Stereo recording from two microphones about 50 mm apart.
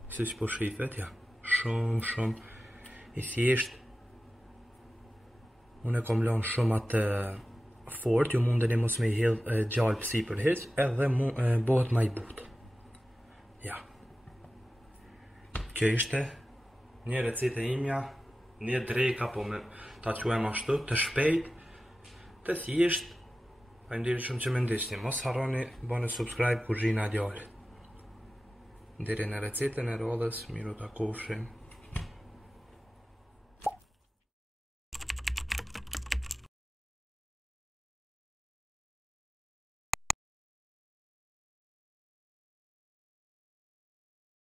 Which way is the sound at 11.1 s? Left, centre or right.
Right.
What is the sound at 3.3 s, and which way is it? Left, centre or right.
Speech, right.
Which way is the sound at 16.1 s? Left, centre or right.
Centre.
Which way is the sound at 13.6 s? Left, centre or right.
Right.